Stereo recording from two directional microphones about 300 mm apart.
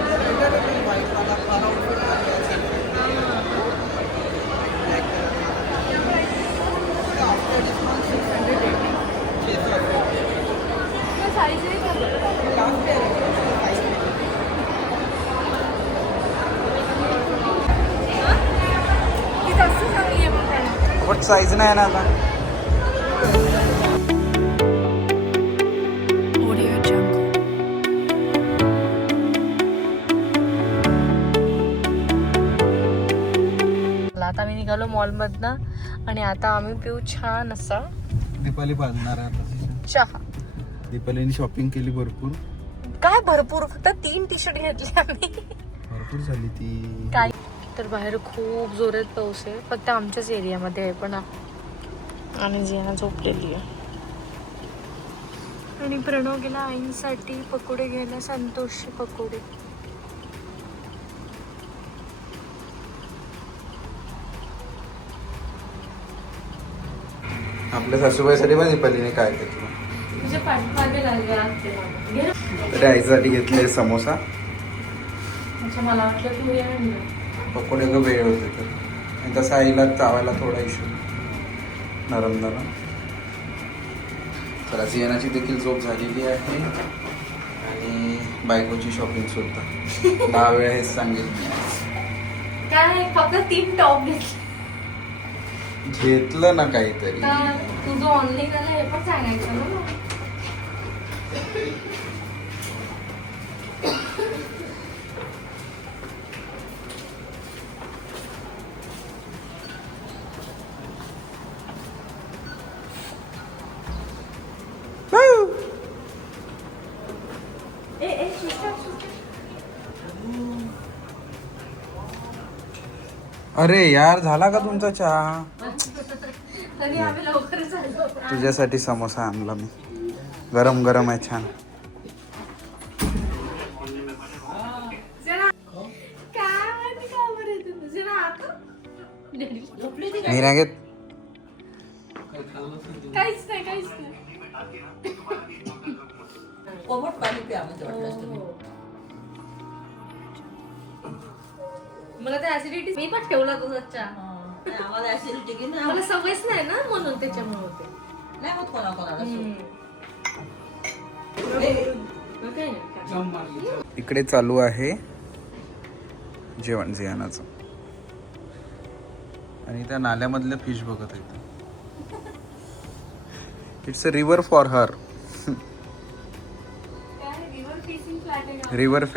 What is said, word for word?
Size नाही ना आता. आता आम्ही निघालो मॉलमधनं आणि आता आम्ही पिऊ छान असा दीपाली बांधणार आहे चहा. दीपालीने शॉपिंग केली भरपूर. काय भरपूर, फक्त तीन टी शर्ट घेतली आम्ही. भरपूर झाली ती काय. तर बाहेर खूप जोरात पाऊस आहे, फक्त आमच्याच एरियामध्ये आहे पण. आणि जिया झोपलेली आहे आणि प्रणव गेला आईंसाठी पकोडे घ्यायला, संतोषचे पकोडे. आपल्या सासूबाईसाठी पण दीपालीने काय घेतलं म्हणजे आईसाठी घेतले समोसा. मला वाटलं तू पकोडे ग वेळ होते तर, आणि तसं आईला चावायला थोडा इशू नरम नरम. तर जियानाची देखील झोप झालेली आहे आणि बायकोची शॉपिंग सुद्धा दहा वेळा हेच सांगितलं. काय फक्त तीन टॉप घेतले, घेतलं ना काहीतरी. तुझं ऑनलाईन आलं हे पण सांगायचं ना. अरे यार झाला का तुमचा चहा? तुझ्यासाठी समोसा आणला मी, गरम गरम आहे छान. मी नाही घेत काहीच नाही काहीच नाही. मला ते ऍसिडिटी मी पण ठेवला तुझा चहा. आम्हाला ऍसिडिटी की ना, मला सवयच नाही ना म्हणून त्याच्यामुळे होते. नाही होत कोणा कोणाला. इकडे चालू आहे जेवण जियानाचं आणि त्या नाल्यामधल्या फिश बघत आहेत. It's a river for her. River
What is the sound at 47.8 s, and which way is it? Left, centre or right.
Speech, centre.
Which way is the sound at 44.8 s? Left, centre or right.
Centre.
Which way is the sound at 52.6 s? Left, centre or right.
Left.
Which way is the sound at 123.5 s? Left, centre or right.
Centre.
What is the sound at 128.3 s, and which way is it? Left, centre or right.
A man's voice, centre.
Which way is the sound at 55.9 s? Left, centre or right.
Centre.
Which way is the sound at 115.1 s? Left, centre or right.
Centre.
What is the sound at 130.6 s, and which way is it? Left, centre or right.
A man's voice, centre.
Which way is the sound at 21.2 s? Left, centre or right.
Centre.